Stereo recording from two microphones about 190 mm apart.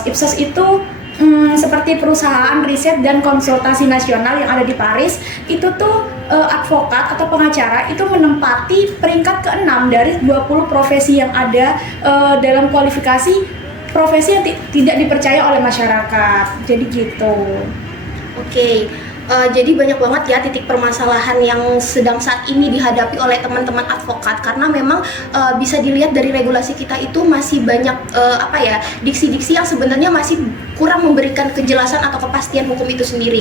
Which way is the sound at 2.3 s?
55° right (ahead or behind).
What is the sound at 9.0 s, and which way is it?
A woman's voice, 55° right (ahead or behind).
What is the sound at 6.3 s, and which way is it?
A woman's voice, 55° right (ahead or behind).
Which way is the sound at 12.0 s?
55° right (ahead or behind).